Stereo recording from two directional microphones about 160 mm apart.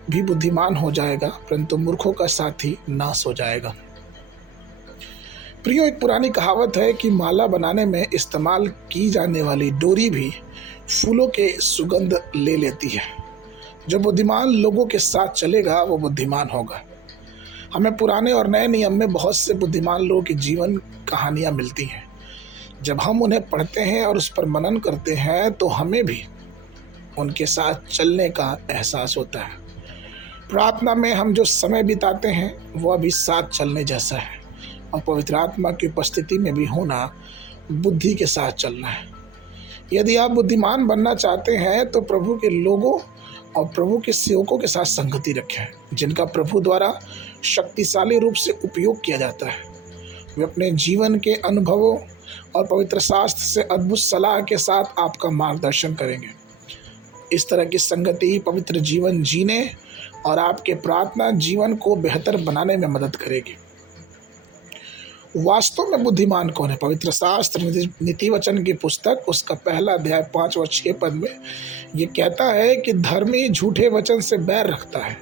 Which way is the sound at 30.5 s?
50° right (ahead or behind).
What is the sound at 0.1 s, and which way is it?
Speech, 45° right (ahead or behind).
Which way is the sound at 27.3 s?
45° right (ahead or behind).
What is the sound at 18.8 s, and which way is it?
Speech, 45° right (ahead or behind).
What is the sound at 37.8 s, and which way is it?
Speech, 40° right (ahead or behind).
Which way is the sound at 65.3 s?
45° right (ahead or behind).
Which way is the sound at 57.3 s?
50° right (ahead or behind).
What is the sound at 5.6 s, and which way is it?
Speech, 40° right (ahead or behind).